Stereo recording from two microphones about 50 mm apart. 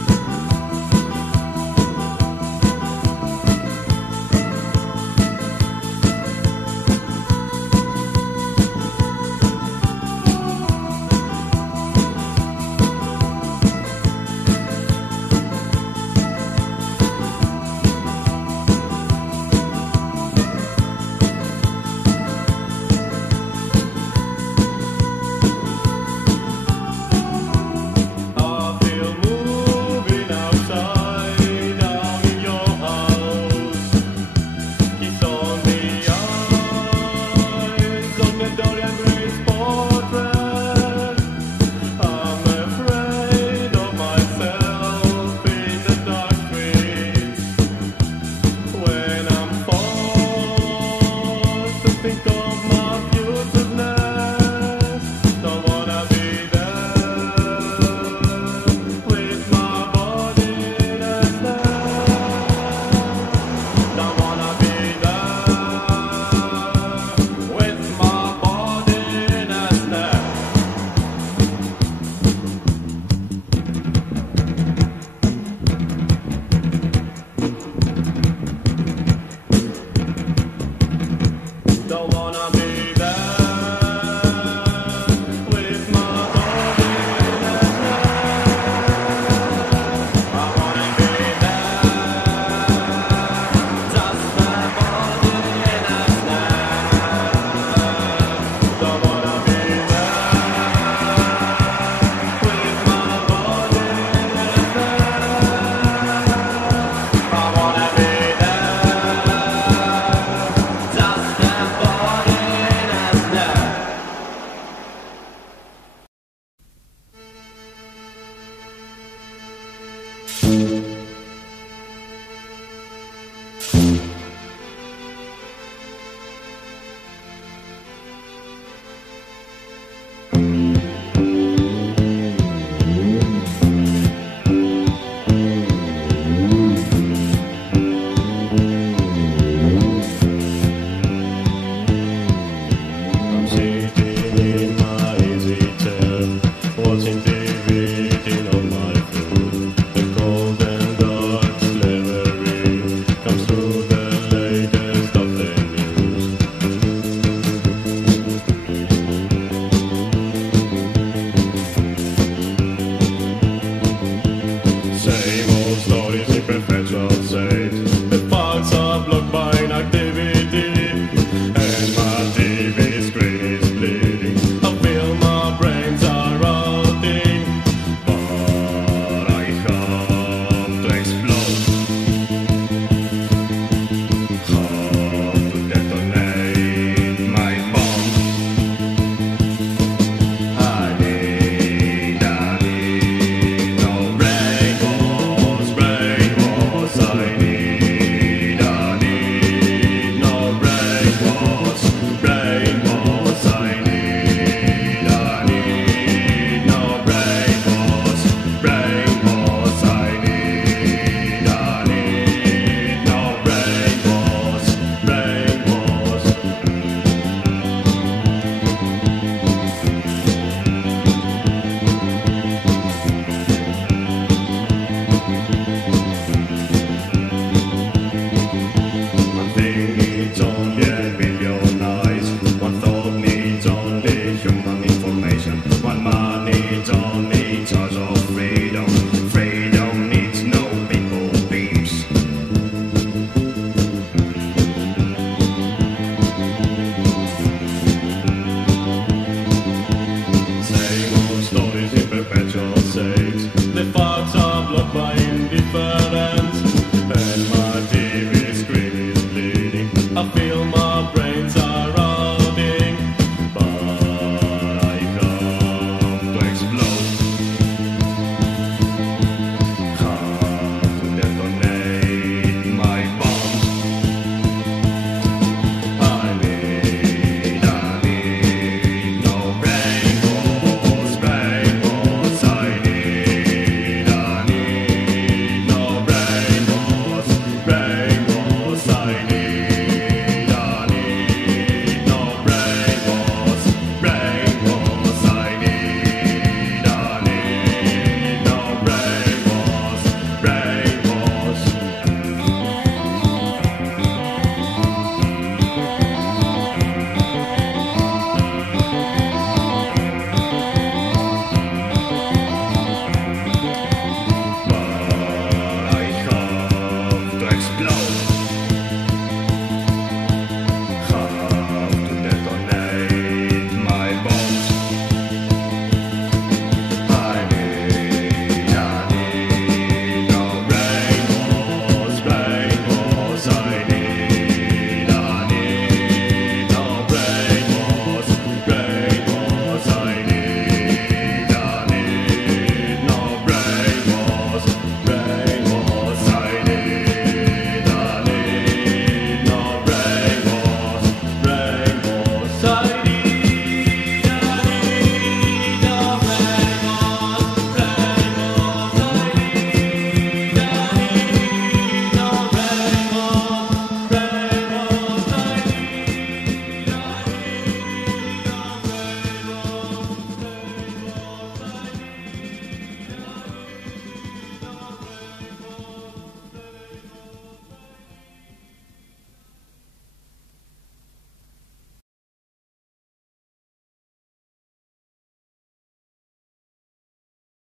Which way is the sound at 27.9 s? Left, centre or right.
Left.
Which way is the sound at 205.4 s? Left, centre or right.
Centre.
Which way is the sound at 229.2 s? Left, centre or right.
Centre.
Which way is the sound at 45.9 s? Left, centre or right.
Left.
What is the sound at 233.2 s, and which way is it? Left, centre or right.
Music, left.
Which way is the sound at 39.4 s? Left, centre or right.
Left.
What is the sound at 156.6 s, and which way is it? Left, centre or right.
Music, centre.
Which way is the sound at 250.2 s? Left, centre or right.
Centre.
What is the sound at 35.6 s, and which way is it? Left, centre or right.
Music, left.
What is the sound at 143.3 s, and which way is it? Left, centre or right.
Music, left.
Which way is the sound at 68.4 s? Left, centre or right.
Left.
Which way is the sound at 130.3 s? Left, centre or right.
Left.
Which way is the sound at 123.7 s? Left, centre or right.
Centre.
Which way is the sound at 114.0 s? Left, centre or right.
Left.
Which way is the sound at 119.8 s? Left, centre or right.
Centre.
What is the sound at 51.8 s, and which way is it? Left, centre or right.
Music, left.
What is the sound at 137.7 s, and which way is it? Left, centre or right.
Music, centre.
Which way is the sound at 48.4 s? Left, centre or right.
Left.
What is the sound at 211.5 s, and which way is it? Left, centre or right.
Music, centre.